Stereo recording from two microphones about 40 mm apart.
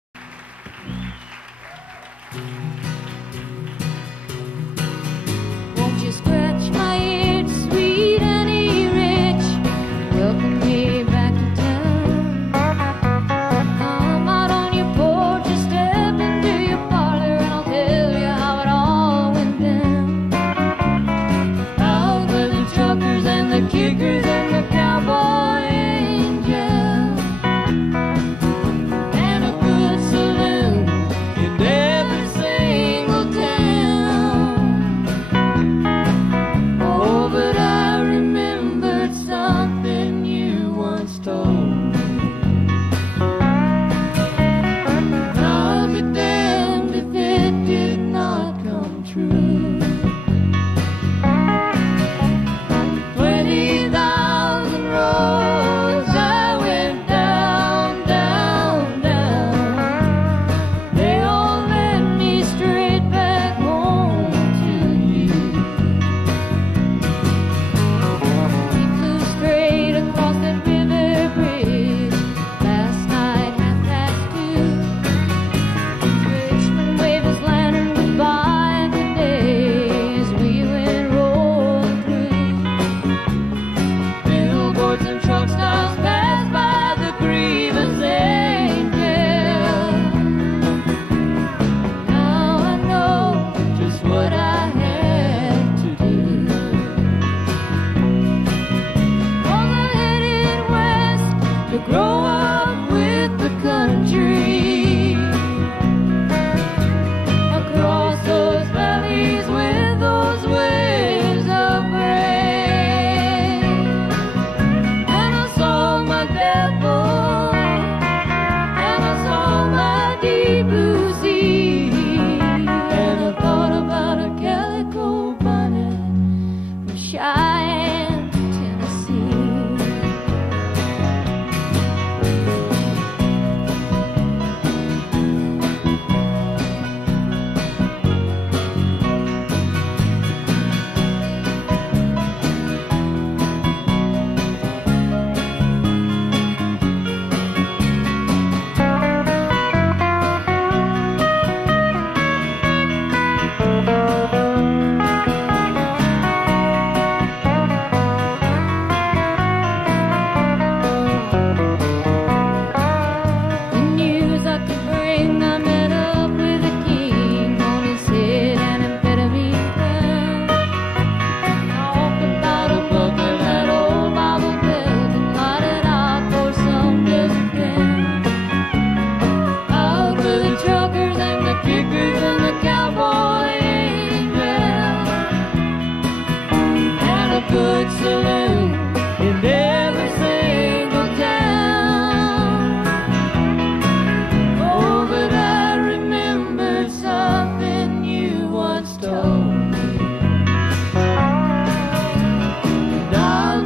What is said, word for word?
Won't you scratch my itch, sweet Annie Rich? Welcome me back to town. Come out on your porch and step into your parlor, and I'll tell you how it all went down. Out with the truckers and the kickers and the cowboy angel, and a good saloon in every single town. Oh, but I remembered something you once told me. I'll be damned if it did not come true. Twenty thousand roads I went down, down, down. They all led me straight back home to you. We flew straight across that river bridge last night, half past two. Richmond waved his lantern goodbye today as we went rolling through. Billboards and truck stops passed by the grievous angel. Now I know just what I had to do. Oh, I headed west to grow up with the country, across those valleys with those waves of gray. And I saw my devil, and I saw my deep blue sea, and I thought about a calico bonnet from Cheyenne, Tennessee. The news I could bring, I met up with a king on his head and amphetamine crown. Talked about a book and that old Bible belt, and lighted out for some desert town. Out with the truckers and the kickers and the cowboy angel, and a good saloon in every single town. Oh, but I remembered something you once told me.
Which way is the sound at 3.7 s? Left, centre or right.
Right.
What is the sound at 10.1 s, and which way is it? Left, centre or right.
Music, right.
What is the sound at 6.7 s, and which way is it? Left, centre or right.
Music, right.